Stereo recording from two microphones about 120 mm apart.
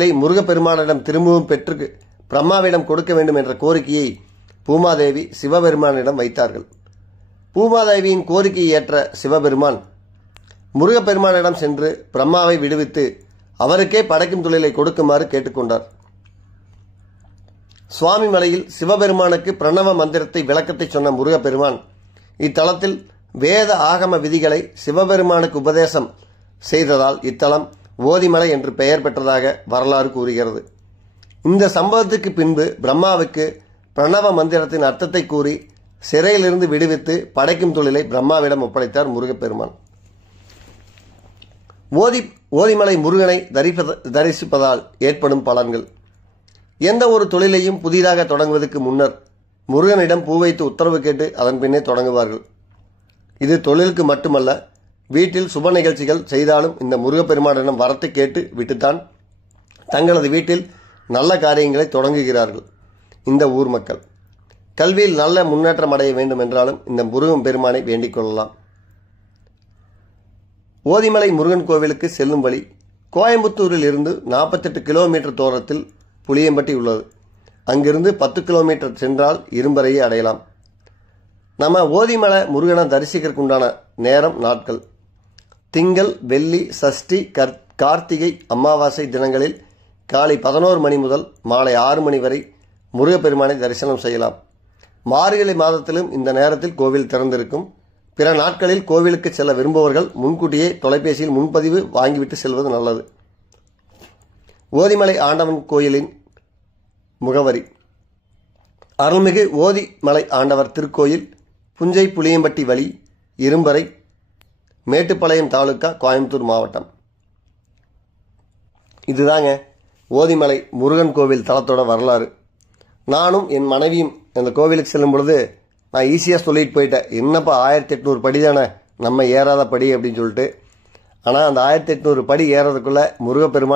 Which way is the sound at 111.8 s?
25° left (ahead or behind).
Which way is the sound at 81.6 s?
25° left (ahead or behind).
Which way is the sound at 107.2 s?
25° left (ahead or behind).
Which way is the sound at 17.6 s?
30° left (ahead or behind).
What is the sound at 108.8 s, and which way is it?
Speech, 25° left (ahead or behind).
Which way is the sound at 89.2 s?
25° left (ahead or behind).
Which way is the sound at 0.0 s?
30° left (ahead or behind).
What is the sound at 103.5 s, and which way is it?
Chewing, 30° left (ahead or behind).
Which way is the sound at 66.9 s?
25° left (ahead or behind).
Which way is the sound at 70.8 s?
25° left (ahead or behind).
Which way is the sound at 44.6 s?
30° left (ahead or behind).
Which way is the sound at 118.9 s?
30° left (ahead or behind).